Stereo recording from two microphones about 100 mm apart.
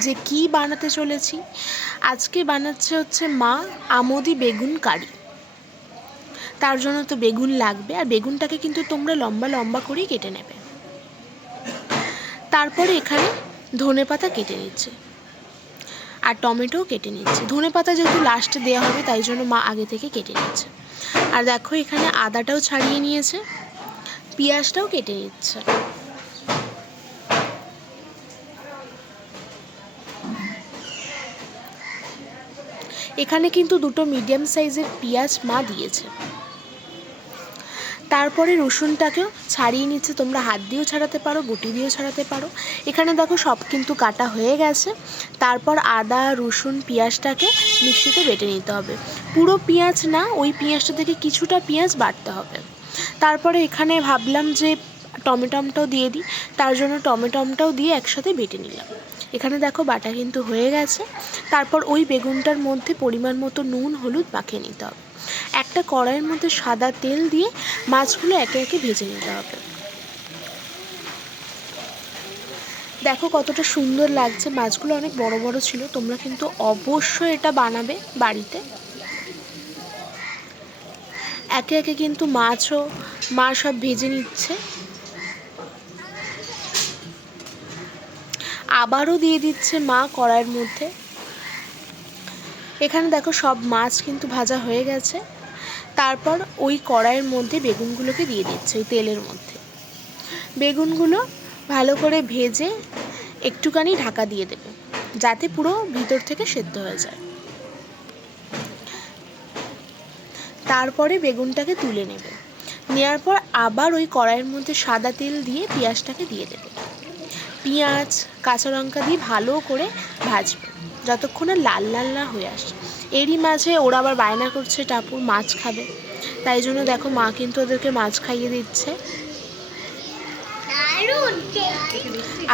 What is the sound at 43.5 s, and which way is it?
A woman's voice, 10° left (ahead or behind).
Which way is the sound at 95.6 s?
15° left (ahead or behind).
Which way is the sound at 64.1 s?
15° left (ahead or behind).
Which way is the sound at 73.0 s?
25° left (ahead or behind).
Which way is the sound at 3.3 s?
15° left (ahead or behind).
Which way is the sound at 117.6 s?
15° left (ahead or behind).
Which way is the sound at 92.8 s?
20° left (ahead or behind).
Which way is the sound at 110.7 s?
25° left (ahead or behind).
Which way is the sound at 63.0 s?
5° left (ahead or behind).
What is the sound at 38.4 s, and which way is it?
A woman's voice, 10° left (ahead or behind).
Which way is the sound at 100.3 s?
20° left (ahead or behind).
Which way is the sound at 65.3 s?
15° left (ahead or behind).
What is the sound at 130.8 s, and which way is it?
Children playing, 15° left (ahead or behind).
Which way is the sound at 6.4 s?
20° left (ahead or behind).